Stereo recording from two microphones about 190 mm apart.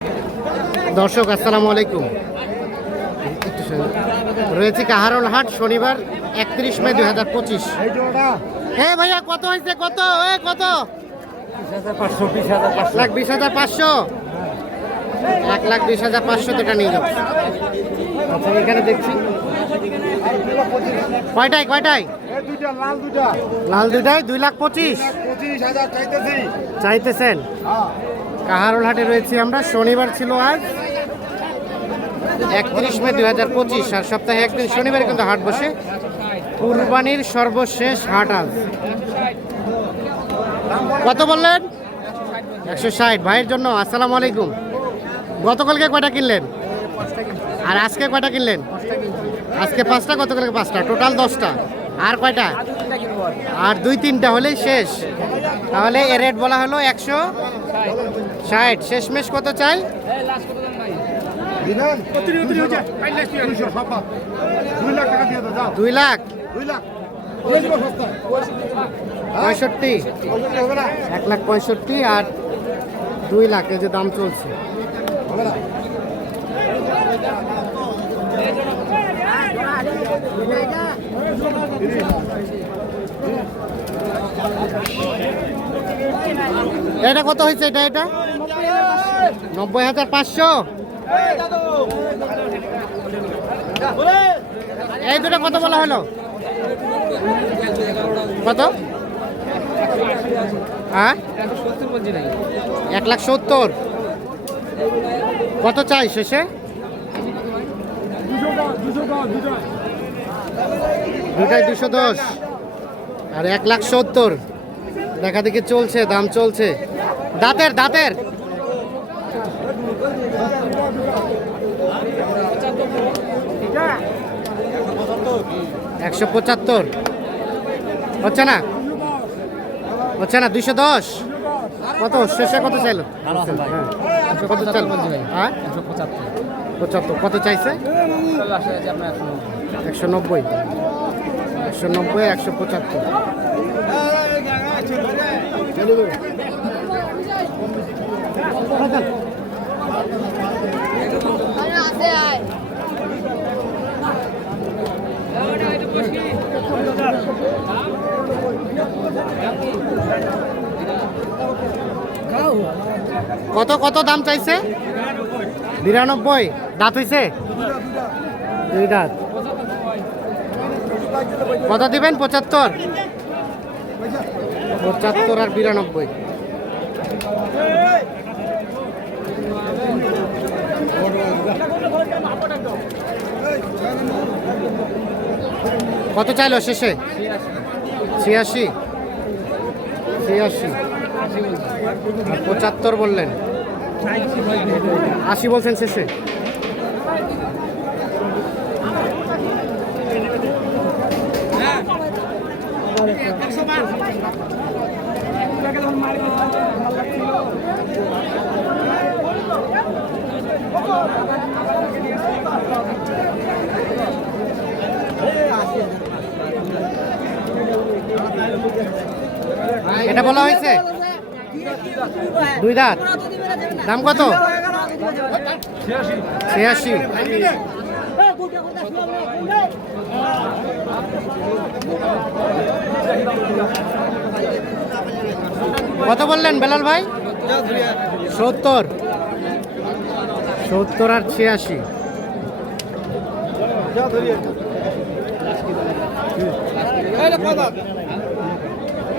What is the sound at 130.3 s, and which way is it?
Speech, centre (ahead or behind).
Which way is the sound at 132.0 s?
15° right (ahead or behind).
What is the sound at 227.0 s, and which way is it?
Speech, 50° left (ahead or behind).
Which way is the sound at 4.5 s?
5° left (ahead or behind).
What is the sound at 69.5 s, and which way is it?
Speech, 10° right (ahead or behind).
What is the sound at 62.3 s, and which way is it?
Speech, 60° right (ahead or behind).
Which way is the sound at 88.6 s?
30° right (ahead or behind).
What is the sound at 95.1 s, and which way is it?
Speech, 10° right (ahead or behind).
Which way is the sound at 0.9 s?
5° left (ahead or behind).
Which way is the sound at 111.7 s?
5° left (ahead or behind).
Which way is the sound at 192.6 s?
Centre (ahead or behind).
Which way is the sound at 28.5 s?
Centre (ahead or behind).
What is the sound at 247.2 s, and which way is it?
Speech, 35° right (ahead or behind).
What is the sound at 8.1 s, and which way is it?
Speech, 40° right (ahead or behind).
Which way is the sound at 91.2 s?
30° left (ahead or behind).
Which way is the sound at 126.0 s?
Centre (ahead or behind).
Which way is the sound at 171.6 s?
5° right (ahead or behind).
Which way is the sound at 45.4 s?
5° right (ahead or behind).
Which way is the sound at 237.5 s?
55° left (ahead or behind).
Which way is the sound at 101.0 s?
Centre (ahead or behind).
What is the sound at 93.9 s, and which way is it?
Speech, 25° left (ahead or behind).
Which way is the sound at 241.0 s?
5° left (ahead or behind).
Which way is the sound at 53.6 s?
Centre (ahead or behind).